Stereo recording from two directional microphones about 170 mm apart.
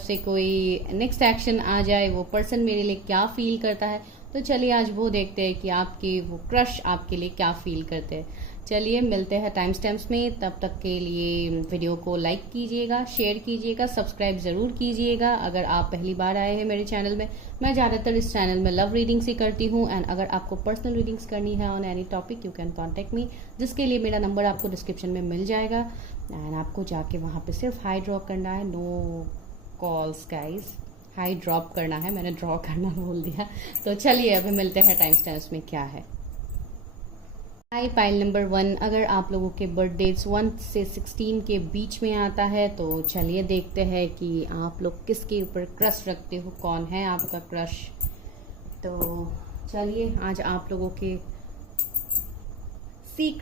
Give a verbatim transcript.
से कोई next action आ जाए, वो पर्सन मेरे लिए क्या फील करता है। तो चलिए आज वो देखते हैं कि आपके वो क्रश आपके लिए क्या फील करते हैं। चलिए मिलते हैं टाइम स्टैम्प्स में, तब तक के लिए वीडियो को लाइक कीजिएगा, शेयर कीजिएगा, सब्सक्राइब ज़रूर कीजिएगा अगर आप पहली बार आए हैं मेरे चैनल में। मैं ज़्यादातर इस चैनल में लव रीडिंग्स ही करती हूँ, एंड अगर आपको पर्सनल रीडिंग्स करनी है on any topic you can contact me, जिसके लिए मेरा नंबर आपको डिस्क्रिप्शन में मिल जाएगा। एंड आपको जाके वहाँ पर सिर्फ हाई ड्रॉप करना है, no calls guys, high drop करना है, मैंने ड्रॉ करना बोल दिया। तो चलिए अभी मिलते हैं टाइम स्टैम्प्स में क्या है। हाई पाइल नंबर वन, अगर आप लोगों के बर्थ डेट्स वन से सिक्सटीन के बीच में आता है तो चलिए देखते हैं कि आप लोग किसके ऊपर क्रश रखते हो, कौन है आपका क्रश। तो चलिए आज आप लोगों के सीक्रेट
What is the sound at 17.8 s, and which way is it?
A woman's voice, 45° right (ahead or behind).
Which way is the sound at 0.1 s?
50° right (ahead or behind).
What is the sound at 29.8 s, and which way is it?
A woman's voice, 60° right (ahead or behind).